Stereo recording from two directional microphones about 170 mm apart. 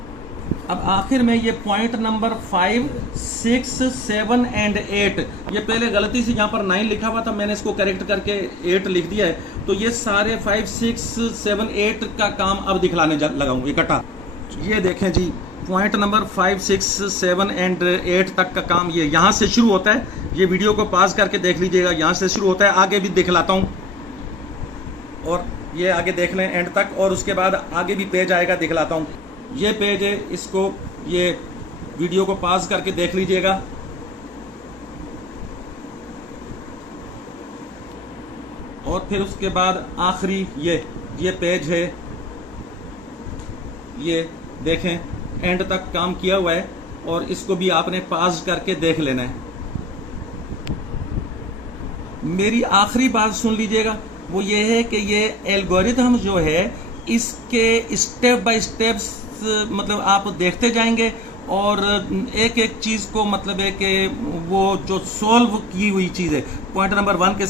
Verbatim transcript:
अब आखिर में ये point number five six seven and eight, ये पहले गलती से यहाँ पर नाइन लिखा हुआ था, मैंने इसको करेक्ट करके एट लिख दिया है। तो ये सारे फाइव सिक्स सेवन एट का काम अब दिखलाने लगाऊंगा इकट्ठा। ये देखें जी, point number five six seven and eight तक का काम ये यहाँ से शुरू होता है। ये वीडियो को पॉज करके देख लीजिएगा, यहाँ से शुरू होता है, आगे भी दिखलाता हूँ और ये आगे देख लें एंड तक, और उसके बाद आगे भी पेज आएगा, दिखलाता हूँ। ये पेज है, इसको ये वीडियो को पॉज करके देख लीजिएगा। और फिर उसके बाद आखिरी ये ये पेज है, ये देखें एंड तक काम किया हुआ है, और इसको भी आपने पॉज करके देख लेना है। मेरी आखिरी बात सुन लीजिएगा, वो ये है कि ये एल्गोरिथम जो है इसके स्टेप बाय स्टेप्स मतलब आप देखते जाएंगे, और एक एक चीज़ को मतलब है कि वो जो सॉल्व की हुई चीज़ है पॉइंट नंबर वन के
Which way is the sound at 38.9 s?
45° right (ahead or behind).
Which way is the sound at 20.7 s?
25° right (ahead or behind).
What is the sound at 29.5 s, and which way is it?
Speech, 40° right (ahead or behind).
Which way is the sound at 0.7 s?
50° right (ahead or behind).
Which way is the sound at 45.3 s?
50° right (ahead or behind).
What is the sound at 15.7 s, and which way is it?
A man's voice, 35° right (ahead or behind).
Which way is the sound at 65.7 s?
55° right (ahead or behind).